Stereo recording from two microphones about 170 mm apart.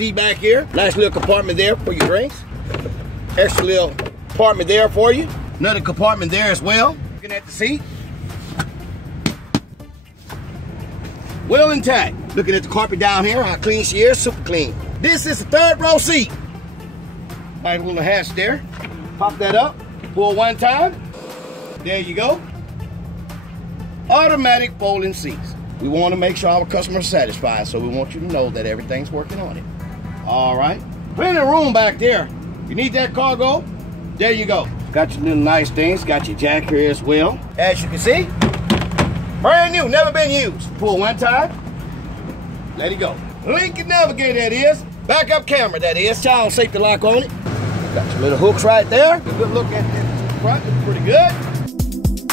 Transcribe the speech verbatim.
See back here, nice little compartment there for your drinks. Extra little compartment there for you. Another compartment there as well. Looking at the seat. Well intact. Looking at the carpet down here, how clean she is, super clean. This is the third row seat. Nice little hatch there. Pop that up, pull one time. There you go. Automatic folding seats. We want to make sure our customers are satisfied, so we want you to know that everything's working on it. All right, plenty of room back there. You need that cargo, there you go. Got your little nice things, got your jack here as well. As you can see, brand new, never been used. Pull one time, let it go. Lincoln Navigator that is, backup camera that is, child safety lock on it. Got your little hooks right there. A good look at the front, it's pretty good.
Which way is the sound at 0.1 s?
40° right (ahead or behind).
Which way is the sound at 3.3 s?
55° right (ahead or behind).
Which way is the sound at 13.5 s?
40° right (ahead or behind).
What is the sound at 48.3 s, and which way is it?
Speech, 20° right (ahead or behind).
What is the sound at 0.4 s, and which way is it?
Speech, 65° right (ahead or behind).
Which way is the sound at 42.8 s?
30° right (ahead or behind).